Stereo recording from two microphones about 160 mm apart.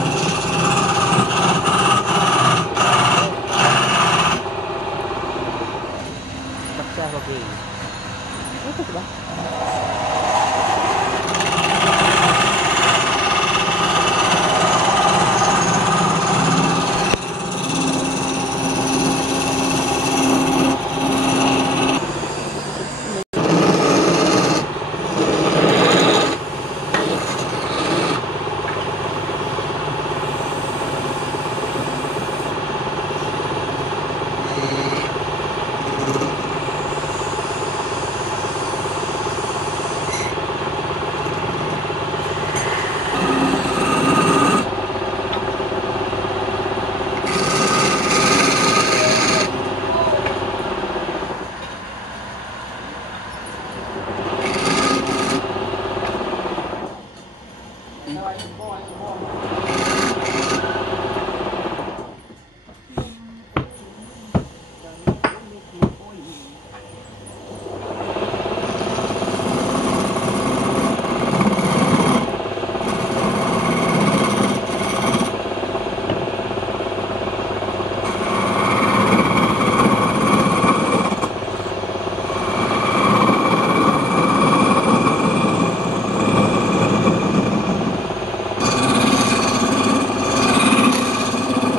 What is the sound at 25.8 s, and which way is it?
Sewing machine, 20° left (ahead or behind).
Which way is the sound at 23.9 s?
20° left (ahead or behind).